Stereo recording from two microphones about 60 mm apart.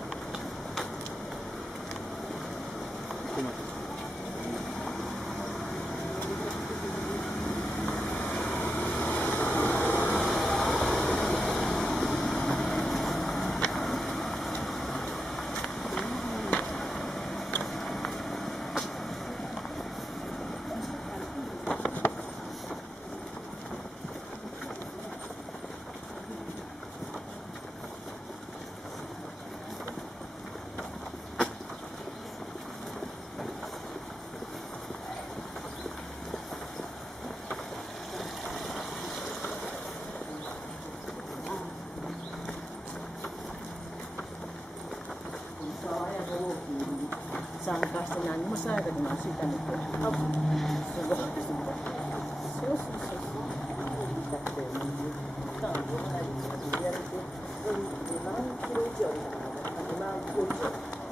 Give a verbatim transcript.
参加して何もしないけど足痛めて、あ、すごい。そうそうそう。だって、さあ、どうやるやれて、何キロ以上あるかな、何キロ以上。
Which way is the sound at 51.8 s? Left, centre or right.
Centre.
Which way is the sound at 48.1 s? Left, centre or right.
Centre.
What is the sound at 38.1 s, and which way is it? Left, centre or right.
Water, centre.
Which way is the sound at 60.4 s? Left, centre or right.
Centre.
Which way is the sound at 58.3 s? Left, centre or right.
Centre.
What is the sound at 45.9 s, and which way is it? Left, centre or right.
Clip-clop, centre.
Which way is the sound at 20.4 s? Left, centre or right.
Centre.